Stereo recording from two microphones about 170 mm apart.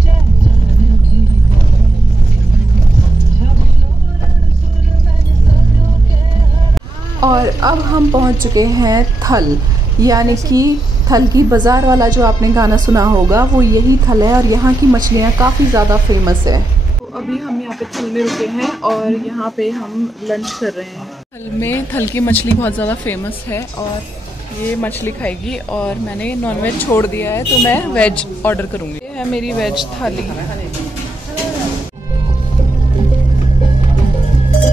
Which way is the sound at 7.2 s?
20° right (ahead or behind).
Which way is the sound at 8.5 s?
20° right (ahead or behind).